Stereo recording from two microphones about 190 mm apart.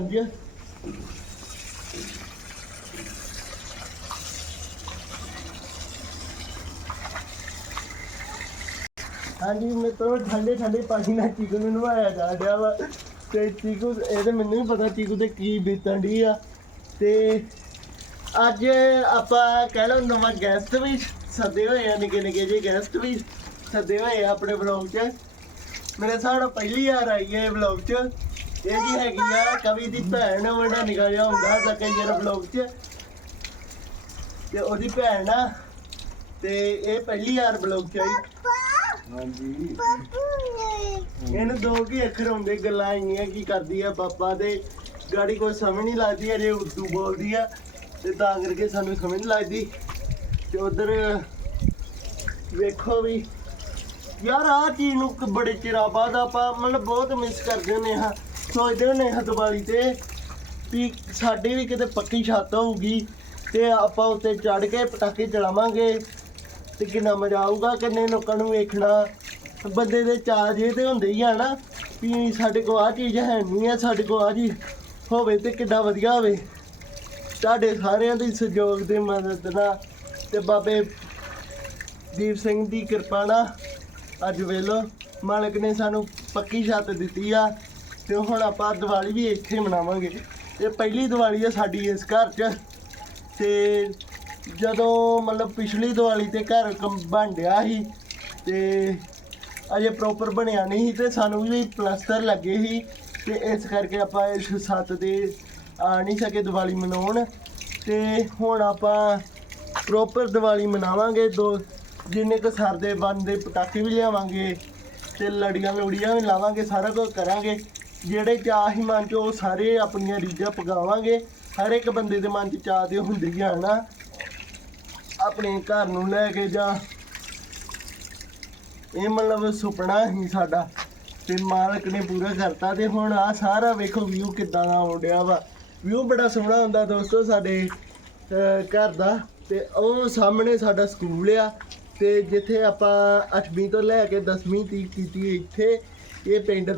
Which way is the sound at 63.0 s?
60° right (ahead or behind).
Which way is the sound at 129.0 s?
5° right (ahead or behind).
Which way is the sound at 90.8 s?
Centre (ahead or behind).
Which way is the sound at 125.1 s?
60° right (ahead or behind).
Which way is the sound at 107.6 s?
60° right (ahead or behind).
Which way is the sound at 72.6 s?
5° left (ahead or behind).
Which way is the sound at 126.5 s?
15° left (ahead or behind).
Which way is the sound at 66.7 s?
60° right (ahead or behind).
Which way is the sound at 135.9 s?
65° right (ahead or behind).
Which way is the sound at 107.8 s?
Centre (ahead or behind).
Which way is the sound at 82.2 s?
5° right (ahead or behind).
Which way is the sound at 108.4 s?
15° right (ahead or behind).